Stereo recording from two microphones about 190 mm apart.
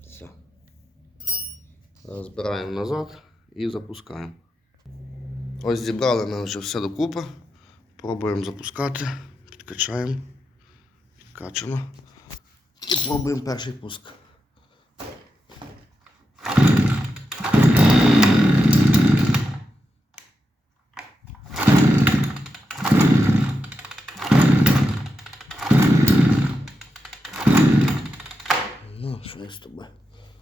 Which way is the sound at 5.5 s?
Centre (ahead or behind).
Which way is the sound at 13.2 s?
20° left (ahead or behind).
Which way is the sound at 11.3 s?
5° right (ahead or behind).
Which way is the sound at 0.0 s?
10° left (ahead or behind).